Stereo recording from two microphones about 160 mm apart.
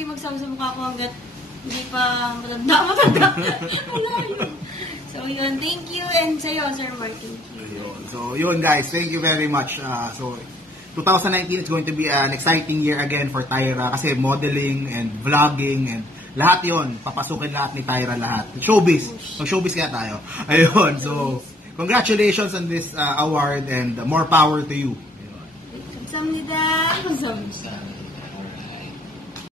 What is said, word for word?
Magsama sa mukha ko hanggat hindi pa matanda, matanda. Wala yun. So yun, thank you. And sa'yo, Sir Mark, thank you. So yun guys, thank you very much. Uh, so twenty nineteen is going to be an exciting year again for Tyra kasi modeling and vlogging and lahat yon papasukin lahat ni Tyra lahat. Showbiz. So showbiz kaya tayo. Ayun. So congratulations on this uh, award and more power to you. 감사합니다. 감사합니다.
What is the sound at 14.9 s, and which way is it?
Speech, 10° right (ahead or behind).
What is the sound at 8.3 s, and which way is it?
Speech, 10° right (ahead or behind).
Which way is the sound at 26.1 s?
30° left (ahead or behind).